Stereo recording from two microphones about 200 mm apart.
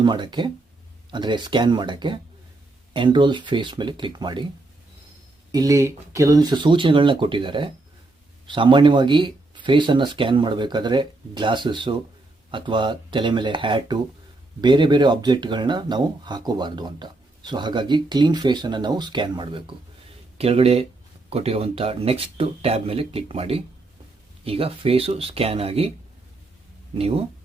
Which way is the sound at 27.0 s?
30° right (ahead or behind).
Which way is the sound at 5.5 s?
15° right (ahead or behind).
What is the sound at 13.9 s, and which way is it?
Speech, 20° right (ahead or behind).